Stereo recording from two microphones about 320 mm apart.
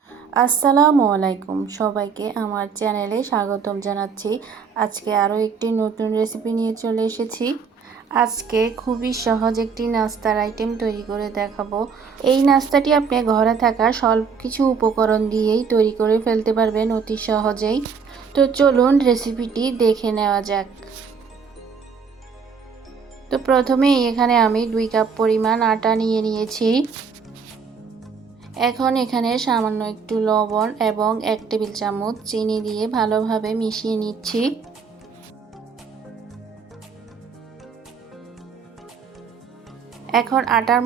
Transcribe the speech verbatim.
আসসালামু আলাইকুম সবাইকে আমার চ্যানেলে স্বাগতম জানাচ্ছি। আজকে আরও একটি নতুন রেসিপি নিয়ে চলে এসেছি। আজকে খুবই সহজ একটি নাস্তার আইটেম তৈরি করে দেখাবো। এই নাস্তাটি আপনি ঘরে থাকা স্বল্প কিছু উপকরণ দিয়েই তৈরি করে ফেলতে পারবেন অতি সহজেই। তো চলুন রেসিপিটি দেখে নেওয়া যাক। তো প্রথমেই এখানে আমি দুই কাপ পরিমাণ আটা নিয়ে নিয়েছি। এখন এখানে সামান্য একটু লবণ এবং এক টেবিল চামচ চিনি দিয়ে ভালোভাবে মিশিয়ে নিচ্ছি। এখন আটার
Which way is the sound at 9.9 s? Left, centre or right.
Centre.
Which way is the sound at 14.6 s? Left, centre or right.
Centre.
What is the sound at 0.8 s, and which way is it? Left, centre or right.
A woman's voice, centre.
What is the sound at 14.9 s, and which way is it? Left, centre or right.
A woman's voice, centre.